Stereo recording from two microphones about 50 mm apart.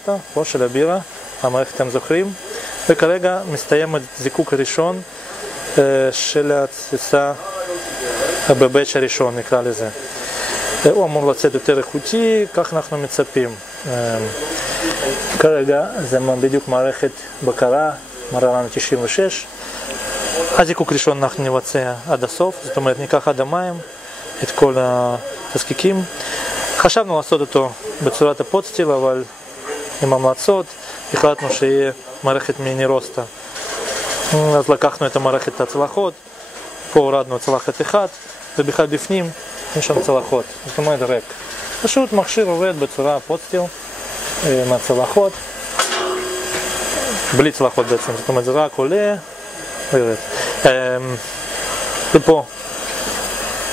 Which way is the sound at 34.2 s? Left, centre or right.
Centre.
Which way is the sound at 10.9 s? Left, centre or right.
Left.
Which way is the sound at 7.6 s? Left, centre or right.
Centre.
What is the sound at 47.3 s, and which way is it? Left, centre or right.
Speech, centre.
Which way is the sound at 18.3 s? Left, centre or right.
Centre.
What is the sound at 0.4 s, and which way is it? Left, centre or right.
Speech, left.